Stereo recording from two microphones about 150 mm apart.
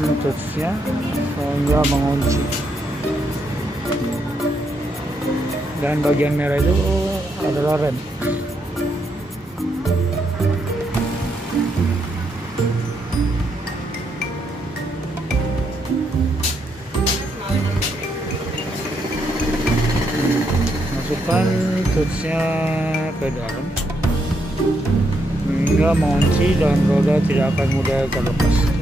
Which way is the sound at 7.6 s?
20° right (ahead or behind).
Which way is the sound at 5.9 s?
15° right (ahead or behind).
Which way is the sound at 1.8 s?
20° right (ahead or behind).